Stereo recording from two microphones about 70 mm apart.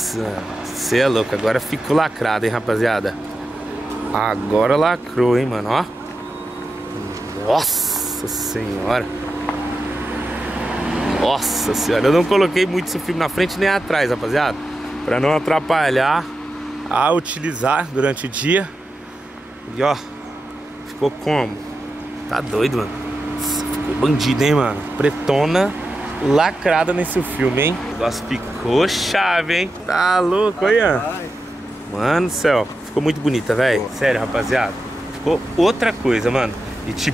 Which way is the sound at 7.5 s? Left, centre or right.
Centre.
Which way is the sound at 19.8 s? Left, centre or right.
Centre.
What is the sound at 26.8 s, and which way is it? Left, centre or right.
Speech, right.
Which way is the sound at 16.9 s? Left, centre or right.
Centre.